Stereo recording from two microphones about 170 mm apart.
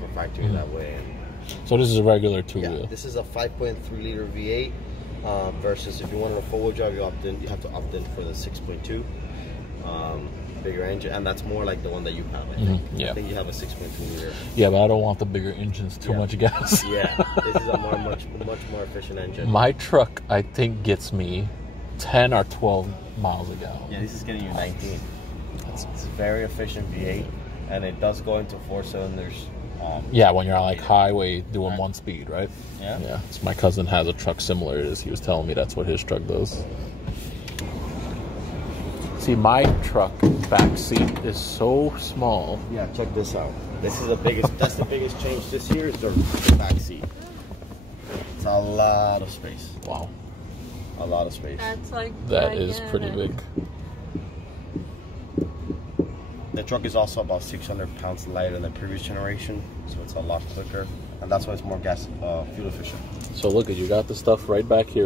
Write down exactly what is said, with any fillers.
factory mm-hmm. that way. And, so this is a regular two-wheel? Yeah, this is a five point three liter V eight um, versus if you wanted a four-wheel drive, you opt in. You have to opt in for the six point two. Um, bigger engine, and that's more like the one that you have, I think. Mm-hmm. Yeah. I think you have a six point two liter. Yeah, but I don't want the bigger engines, too yeah. much gas. Yeah, this is a more, much, much more efficient engine. My truck, I think, gets me ten or twelve miles a gallon. Yeah, this is getting you nineteen. It's, it's a very efficient V eight, and it does go into four cylinders. Um, yeah, when you're on like highway doing right. one speed, right? Yeah. Yeah. So my cousin has a truck similar to this. He was telling me that's what his truck does. See, my truck back seat is so small. Yeah, check this out. This is the biggest. That's the biggest change this year is the, the back seat. It's a lot of space. Wow, a lot of space. That's like that is pretty big. The truck is also about six hundred pounds lighter than the previous generation, so it's a lot quicker, and that's why it's more gas uh, fuel efficient. So look at you got the stuff right back here.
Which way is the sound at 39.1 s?
20° left (ahead or behind).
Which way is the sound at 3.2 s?
65° left (ahead or behind).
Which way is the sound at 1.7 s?
45° left (ahead or behind).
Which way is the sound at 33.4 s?
20° left (ahead or behind).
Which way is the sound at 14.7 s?
40° left (ahead or behind).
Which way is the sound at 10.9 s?
75° left (ahead or behind).